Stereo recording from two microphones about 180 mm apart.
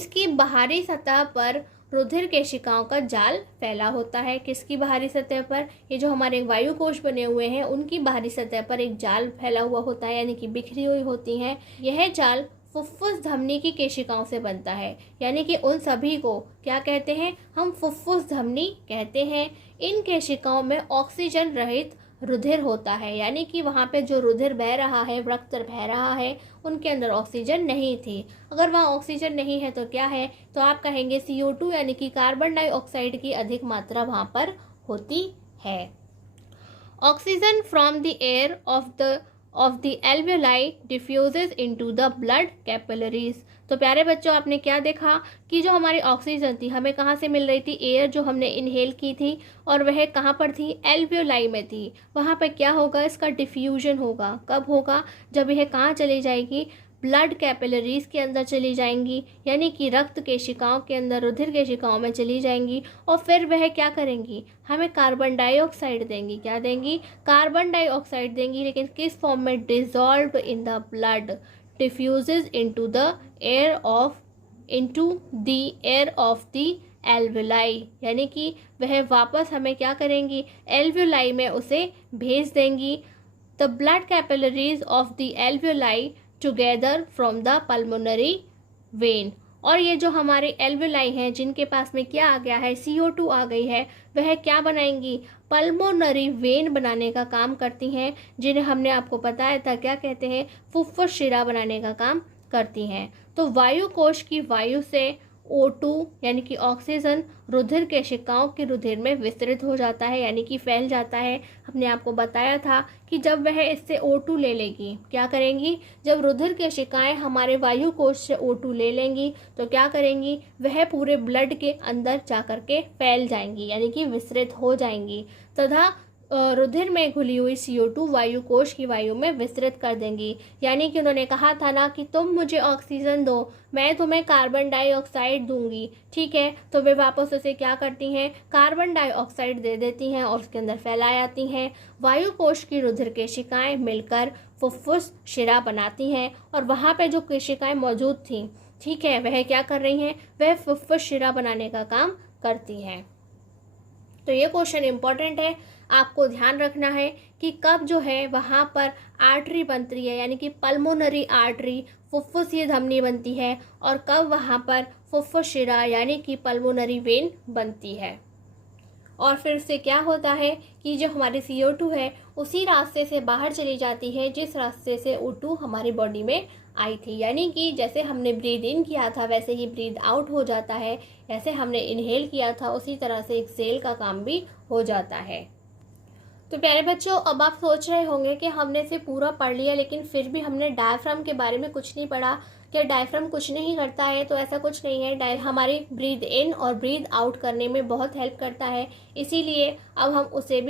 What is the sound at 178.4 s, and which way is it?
A woman's voice, 35° right (ahead or behind).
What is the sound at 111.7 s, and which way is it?
A woman's voice, 45° right (ahead or behind).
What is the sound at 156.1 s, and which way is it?
A woman's voice, 40° right (ahead or behind).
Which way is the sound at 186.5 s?
30° right (ahead or behind).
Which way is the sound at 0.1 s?
35° right (ahead or behind).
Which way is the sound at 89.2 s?
40° right (ahead or behind).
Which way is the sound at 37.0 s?
35° right (ahead or behind).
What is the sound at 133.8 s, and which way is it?
A woman's voice, 35° right (ahead or behind).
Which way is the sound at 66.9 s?
35° right (ahead or behind).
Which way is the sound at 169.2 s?
35° right (ahead or behind).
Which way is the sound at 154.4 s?
35° right (ahead or behind).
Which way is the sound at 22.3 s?
35° right (ahead or behind).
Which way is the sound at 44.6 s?
40° right (ahead or behind).